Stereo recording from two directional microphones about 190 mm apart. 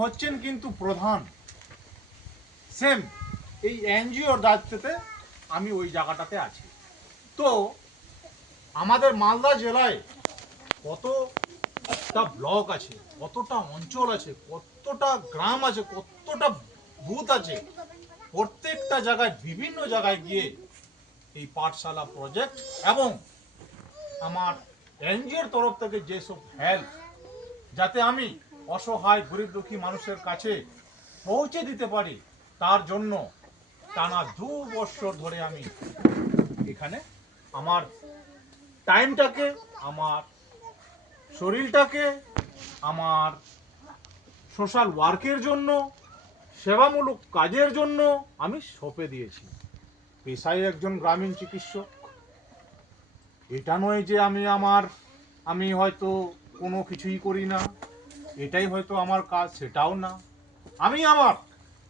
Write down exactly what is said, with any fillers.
হচ্ছেন কিন্তু প্রধান সেম এই এনজিওর দায়িত্বে আমি ওই জায়গাটাতে আছি। তো আমাদের মালদা জেলায় কতটা ব্লক আছে, কতটা অঞ্চল আছে, কতটা গ্রাম আছে, কতটা বুথ আছে, প্রত্যেকটা জায়গায় বিভিন্ন জায়গায় গিয়ে এই পাঠশালা প্রজেক্ট এবং আমার এনজিওর তরফ থেকে যেসব হেল্প যাতে আমি অসহায় গরিব দুঃখী মানুষের কাছে পৌঁছে দিতে পারি তার জন্য টানা দু বছর ধরে আমি এখানে আমার টাইমটাকে, আমার শরীরটাকে, আমার সোশ্যাল ওয়ার্কের জন্য, সেবামূলক কাজের জন্য আমি সঁপে দিয়েছি। পেশায় একজন গ্রামীণ চিকিৎসক, এটা নয় যে আমি আমার আমি হয়তো কোনো কিছুই করি না, এটাই হয়তো আমার কাজ, সেটাও না। আমি আমার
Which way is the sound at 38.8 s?
15° left (ahead or behind).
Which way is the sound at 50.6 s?
15° left (ahead or behind).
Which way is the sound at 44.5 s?
20° left (ahead or behind).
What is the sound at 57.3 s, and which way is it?
Speech, 20° left (ahead or behind).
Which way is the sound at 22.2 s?
20° left (ahead or behind).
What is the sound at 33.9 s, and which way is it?
Speech, 10° left (ahead or behind).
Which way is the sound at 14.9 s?
15° left (ahead or behind).